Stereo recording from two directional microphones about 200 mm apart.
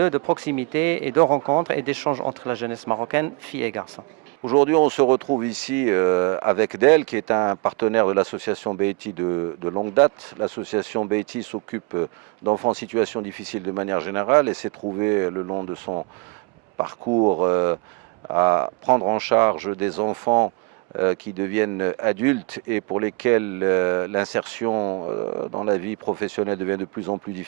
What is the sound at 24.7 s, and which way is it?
Speech, 25° right (ahead or behind).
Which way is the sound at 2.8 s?
25° right (ahead or behind).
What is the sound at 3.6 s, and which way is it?
Speech, 10° right (ahead or behind).